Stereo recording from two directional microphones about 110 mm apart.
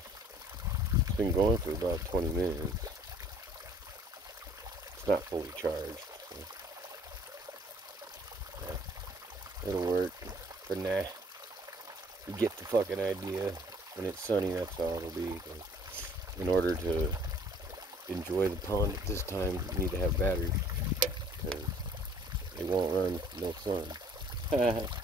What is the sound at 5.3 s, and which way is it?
Speech, 30° right (ahead or behind).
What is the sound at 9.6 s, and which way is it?
Pour, 35° right (ahead or behind).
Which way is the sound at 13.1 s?
30° right (ahead or behind).